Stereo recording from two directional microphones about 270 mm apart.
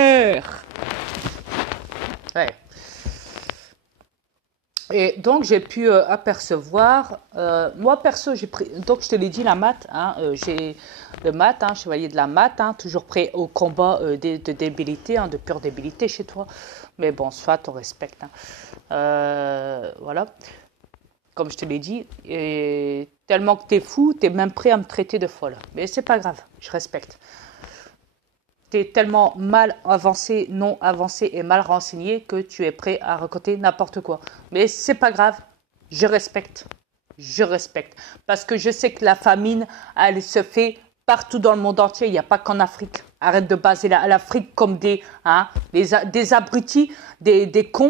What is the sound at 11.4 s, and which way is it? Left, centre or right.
Speech, right.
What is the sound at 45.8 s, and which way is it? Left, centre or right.
Speech, right.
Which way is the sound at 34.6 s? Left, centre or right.
Right.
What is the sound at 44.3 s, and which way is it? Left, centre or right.
Speech, right.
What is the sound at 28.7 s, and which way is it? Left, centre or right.
Speech, right.